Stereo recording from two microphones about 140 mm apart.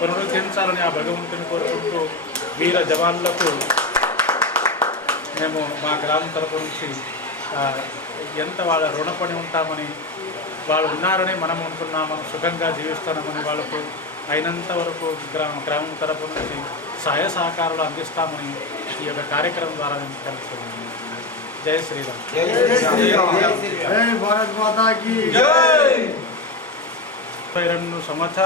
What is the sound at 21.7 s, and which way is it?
A man's voice, 10° left (ahead or behind).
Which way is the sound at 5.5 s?
15° left (ahead or behind).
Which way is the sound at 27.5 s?
15° left (ahead or behind).